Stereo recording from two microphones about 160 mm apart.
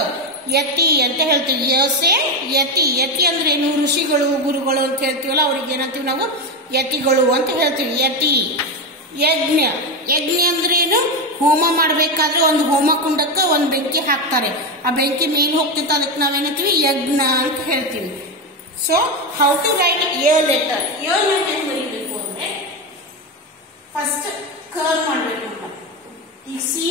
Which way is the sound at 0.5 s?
90° right.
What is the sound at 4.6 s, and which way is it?
A man's voice, 75° right (ahead or behind).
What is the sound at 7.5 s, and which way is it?
A woman's voice, 90° right.